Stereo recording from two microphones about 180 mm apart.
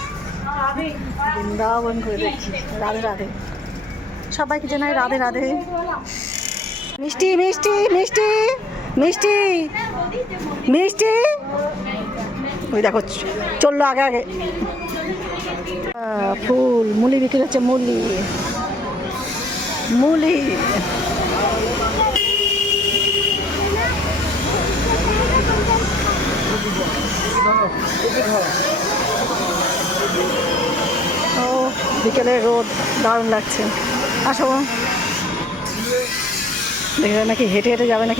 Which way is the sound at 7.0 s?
Centre (ahead or behind).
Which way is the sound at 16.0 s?
10° right (ahead or behind).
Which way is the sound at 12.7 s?
Centre (ahead or behind).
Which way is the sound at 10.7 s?
10° right (ahead or behind).